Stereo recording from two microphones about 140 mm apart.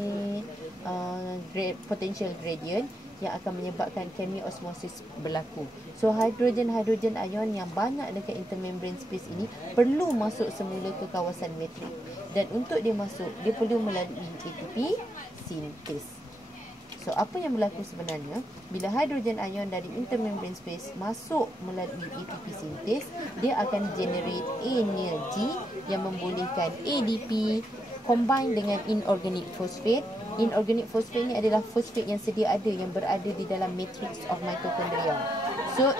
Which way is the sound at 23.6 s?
25° left (ahead or behind).